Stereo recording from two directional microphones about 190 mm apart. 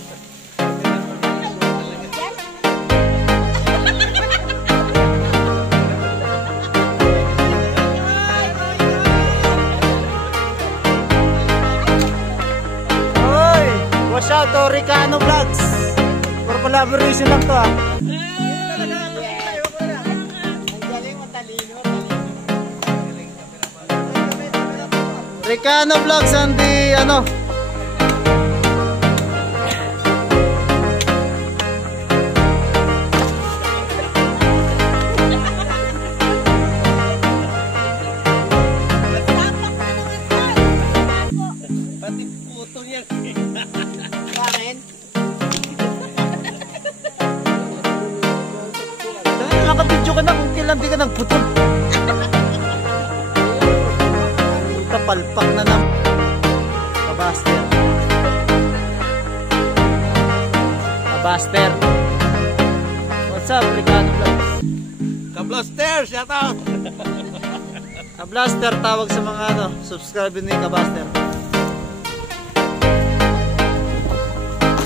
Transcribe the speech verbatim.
Shout out to Ricano Vlogs for collaboration lang to ah. Ricano Vlogs and the ano pati puto niya. Nakabidyo ka na kung kailan di ka nagputol. Kapalpak na ng kabaster. Kabaster. What's up, Ricano Vlogs? Kablaster, shout out. Kablaster, tawag sa mga ano, subscribe ni Kabaster.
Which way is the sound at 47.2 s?
Centre (ahead or behind).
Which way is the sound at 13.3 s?
10° right (ahead or behind).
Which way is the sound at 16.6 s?
15° right (ahead or behind).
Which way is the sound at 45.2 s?
Centre (ahead or behind).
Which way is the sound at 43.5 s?
50° left (ahead or behind).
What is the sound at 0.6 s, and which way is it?
Music, centre (ahead or behind).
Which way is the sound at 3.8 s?
35° right (ahead or behind).